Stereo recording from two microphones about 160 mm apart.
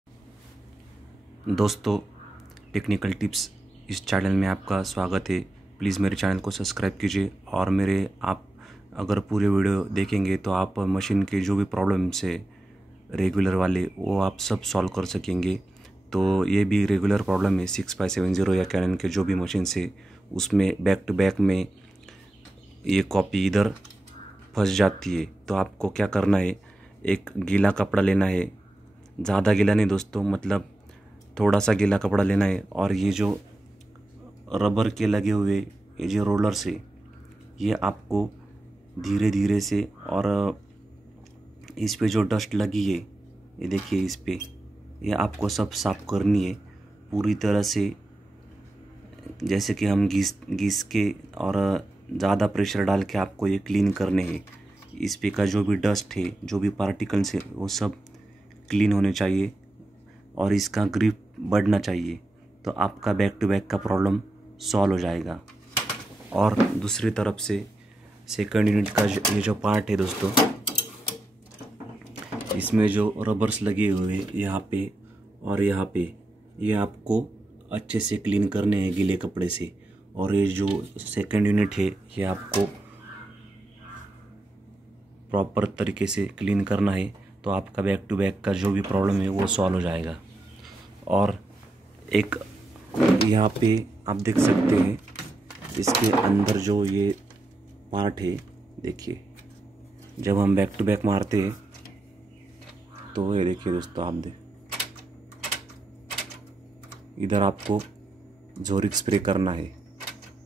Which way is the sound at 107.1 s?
30° right (ahead or behind).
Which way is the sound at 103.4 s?
25° right (ahead or behind).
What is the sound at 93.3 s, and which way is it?
Speech, 25° right (ahead or behind).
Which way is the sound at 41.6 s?
Centre (ahead or behind).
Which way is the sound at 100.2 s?
15° right (ahead or behind).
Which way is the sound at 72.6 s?
10° right (ahead or behind).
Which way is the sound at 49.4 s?
Centre (ahead or behind).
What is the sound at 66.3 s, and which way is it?
Speech, centre (ahead or behind).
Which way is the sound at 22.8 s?
Centre (ahead or behind).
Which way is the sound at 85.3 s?
10° right (ahead or behind).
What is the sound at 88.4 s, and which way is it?
Speech, 5° right (ahead or behind).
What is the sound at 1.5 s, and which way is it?
Speech, centre (ahead or behind).